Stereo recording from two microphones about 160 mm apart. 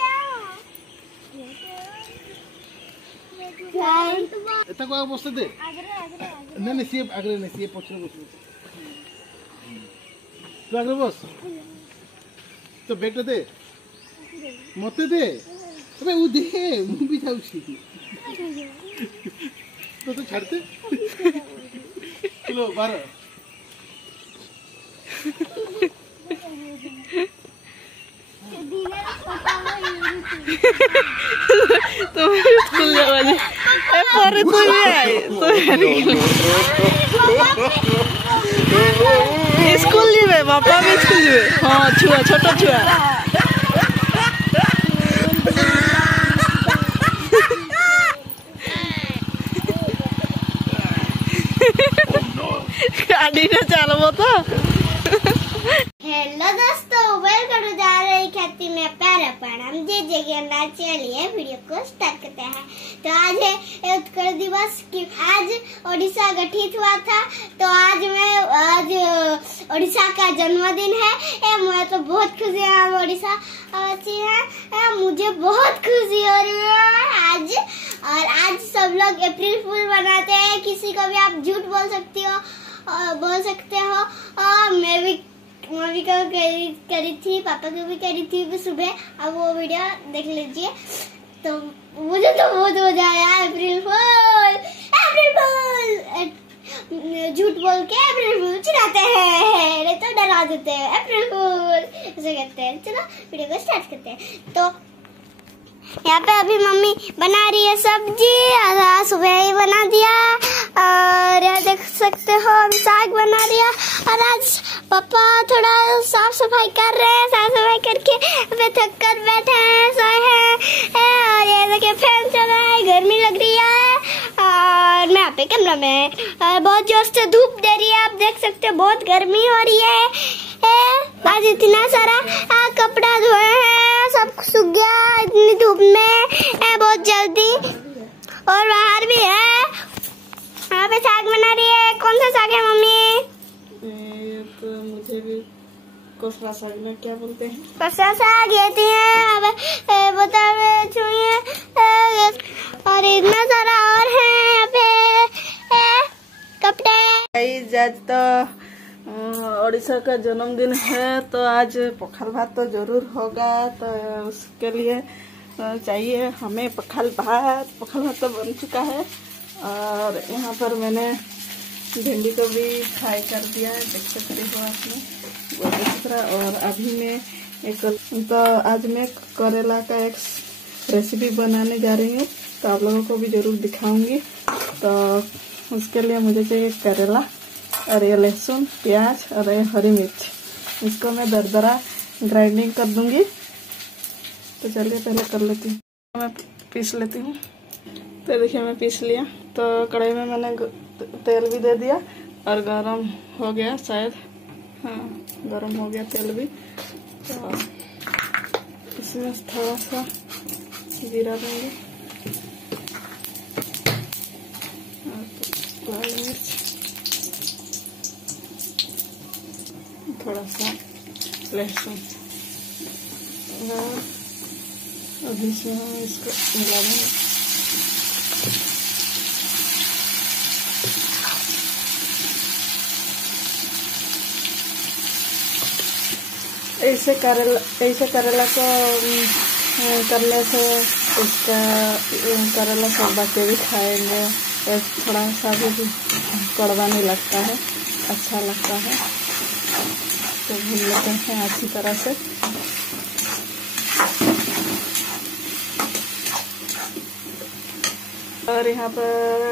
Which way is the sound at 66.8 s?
40° right (ahead or behind).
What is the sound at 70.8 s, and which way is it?
A child's voice, 30° right (ahead or behind).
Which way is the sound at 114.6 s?
30° right (ahead or behind).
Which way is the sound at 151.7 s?
10° right (ahead or behind).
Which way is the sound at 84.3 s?
35° right (ahead or behind).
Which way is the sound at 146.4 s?
35° right (ahead or behind).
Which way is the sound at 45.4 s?
Centre (ahead or behind).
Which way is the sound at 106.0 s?
Centre (ahead or behind).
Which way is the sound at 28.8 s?
Centre (ahead or behind).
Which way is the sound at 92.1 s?
35° right (ahead or behind).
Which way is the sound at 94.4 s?
35° right (ahead or behind).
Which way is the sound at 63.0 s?
40° right (ahead or behind).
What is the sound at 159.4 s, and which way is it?
Speech, 20° left (ahead or behind).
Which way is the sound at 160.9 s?
Centre (ahead or behind).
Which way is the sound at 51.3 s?
Centre (ahead or behind).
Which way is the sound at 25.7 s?
5° left (ahead or behind).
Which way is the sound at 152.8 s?
15° left (ahead or behind).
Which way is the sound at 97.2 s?
35° right (ahead or behind).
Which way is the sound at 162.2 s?
15° right (ahead or behind).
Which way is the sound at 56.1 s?
35° right (ahead or behind).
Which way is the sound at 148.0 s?
20° right (ahead or behind).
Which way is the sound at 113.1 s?
15° left (ahead or behind).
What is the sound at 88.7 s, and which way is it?
A child's voice, 35° right (ahead or behind).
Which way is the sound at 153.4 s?
10° right (ahead or behind).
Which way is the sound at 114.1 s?
10° right (ahead or behind).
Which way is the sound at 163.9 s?
15° right (ahead or behind).